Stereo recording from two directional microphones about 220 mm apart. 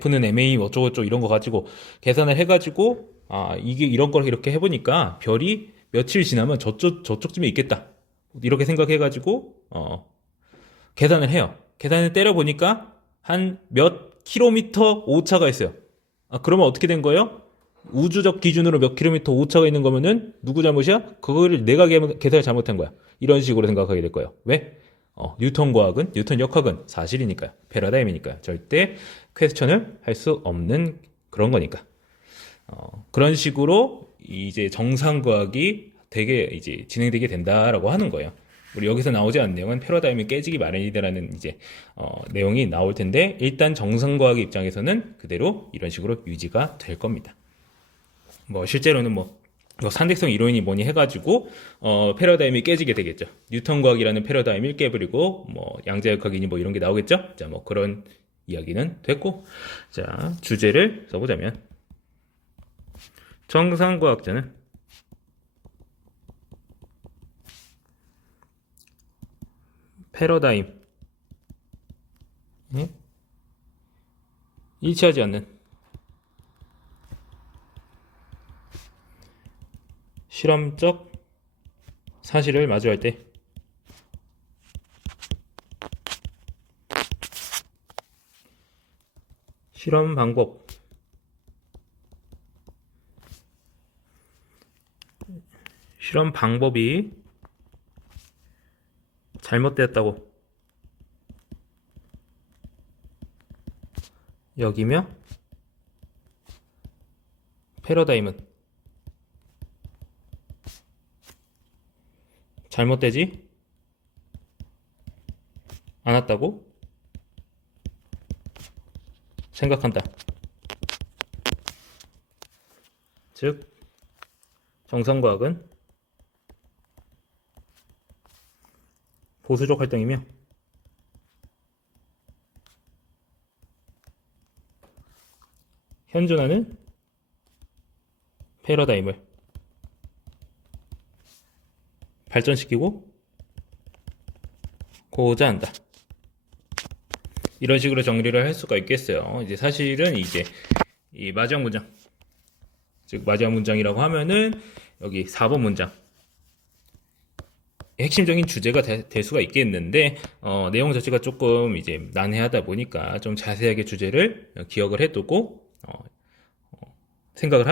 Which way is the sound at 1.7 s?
20° left (ahead or behind).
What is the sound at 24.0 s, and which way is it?
Speech, 20° left (ahead or behind).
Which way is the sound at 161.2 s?
45° left (ahead or behind).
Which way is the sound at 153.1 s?
45° left (ahead or behind).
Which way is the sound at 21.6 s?
30° left (ahead or behind).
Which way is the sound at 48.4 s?
40° left (ahead or behind).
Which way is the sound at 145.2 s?
35° left (ahead or behind).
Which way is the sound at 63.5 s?
70° left (ahead or behind).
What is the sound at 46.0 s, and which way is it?
Speech, 40° left (ahead or behind).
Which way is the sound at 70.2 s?
40° left (ahead or behind).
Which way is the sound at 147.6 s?
40° left (ahead or behind).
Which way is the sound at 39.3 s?
40° left (ahead or behind).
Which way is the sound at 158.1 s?
50° left (ahead or behind).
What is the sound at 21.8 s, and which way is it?
Speech, 20° left (ahead or behind).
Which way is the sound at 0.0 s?
25° left (ahead or behind).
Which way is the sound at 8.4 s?
35° left (ahead or behind).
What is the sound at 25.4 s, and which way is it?
Speech, 20° left (ahead or behind).